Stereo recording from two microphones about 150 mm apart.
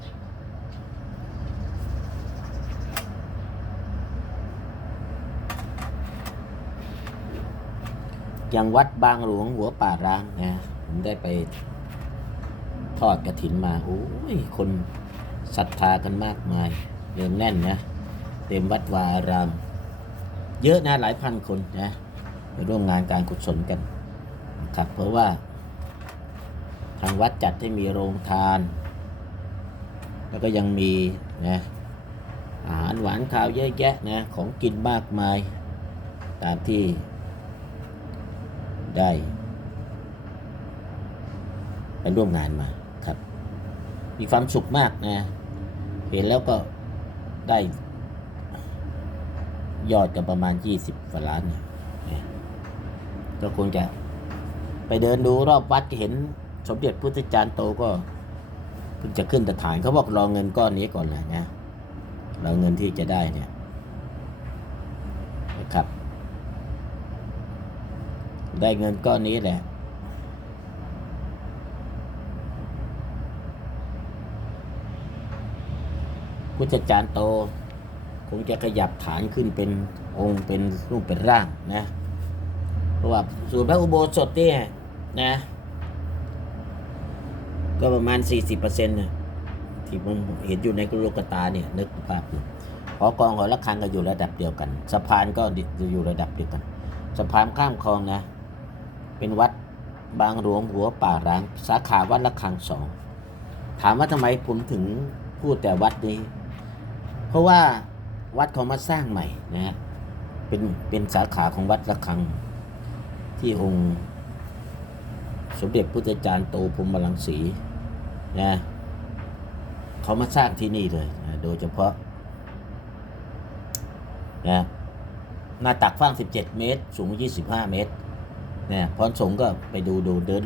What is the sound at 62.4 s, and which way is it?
Speech, 25° left (ahead or behind).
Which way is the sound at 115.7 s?
30° left (ahead or behind).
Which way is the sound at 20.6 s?
35° left (ahead or behind).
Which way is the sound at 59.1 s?
30° left (ahead or behind).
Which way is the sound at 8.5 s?
30° left (ahead or behind).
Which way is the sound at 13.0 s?
35° left (ahead or behind).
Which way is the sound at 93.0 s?
20° left (ahead or behind).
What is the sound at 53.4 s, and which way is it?
Speech, 30° left (ahead or behind).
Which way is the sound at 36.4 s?
30° left (ahead or behind).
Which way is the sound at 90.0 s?
45° left (ahead or behind).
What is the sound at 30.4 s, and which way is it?
Speech, 25° left (ahead or behind).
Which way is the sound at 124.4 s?
25° left (ahead or behind).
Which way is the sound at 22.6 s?
25° left (ahead or behind).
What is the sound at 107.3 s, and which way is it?
Speech, 25° left (ahead or behind).